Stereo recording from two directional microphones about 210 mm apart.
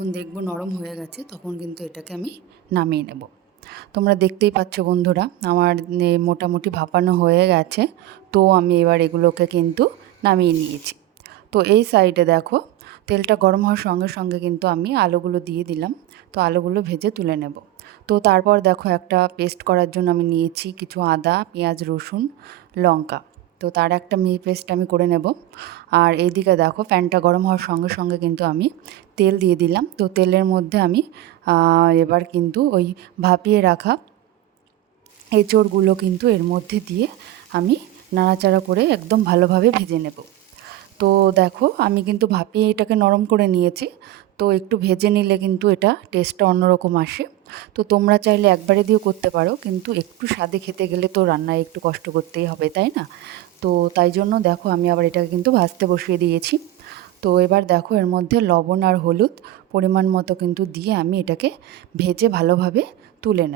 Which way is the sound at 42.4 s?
50° right (ahead or behind).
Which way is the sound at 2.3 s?
50° right (ahead or behind).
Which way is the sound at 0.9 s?
Centre (ahead or behind).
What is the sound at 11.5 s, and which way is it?
A woman's voice, 50° right (ahead or behind).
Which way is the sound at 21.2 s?
50° right (ahead or behind).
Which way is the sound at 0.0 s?
50° right (ahead or behind).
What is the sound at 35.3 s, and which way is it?
Speech, 50° right (ahead or behind).